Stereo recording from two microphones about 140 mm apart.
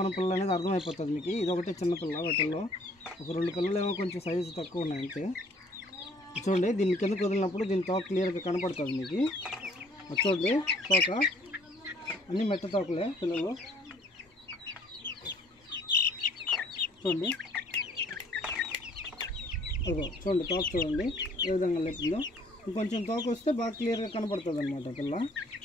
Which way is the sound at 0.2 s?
50° left (ahead or behind).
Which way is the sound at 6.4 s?
55° left (ahead or behind).